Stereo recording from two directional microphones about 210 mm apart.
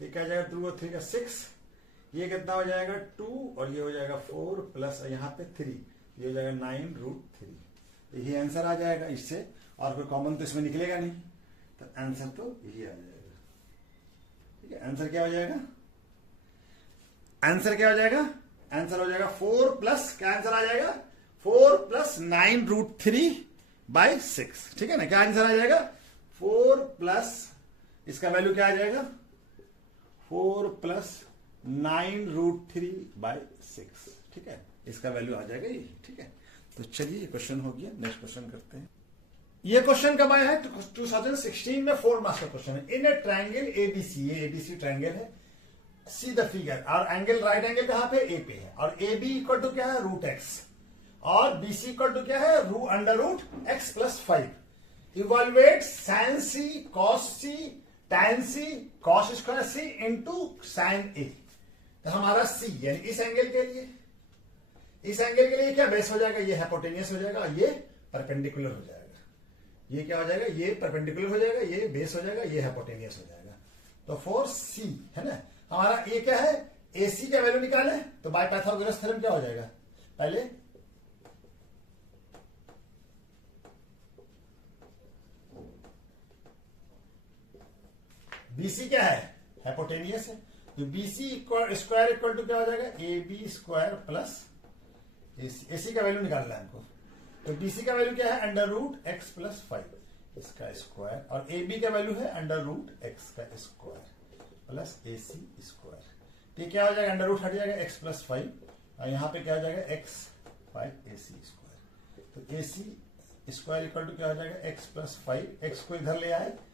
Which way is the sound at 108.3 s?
25° left (ahead or behind).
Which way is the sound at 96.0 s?
20° left (ahead or behind).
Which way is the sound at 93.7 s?
20° left (ahead or behind).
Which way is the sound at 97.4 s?
25° left (ahead or behind).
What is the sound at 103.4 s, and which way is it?
Speech, 20° left (ahead or behind).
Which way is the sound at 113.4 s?
25° left (ahead or behind).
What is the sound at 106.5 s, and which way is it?
Speech, 25° left (ahead or behind).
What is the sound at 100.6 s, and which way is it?
Speech, 25° left (ahead or behind).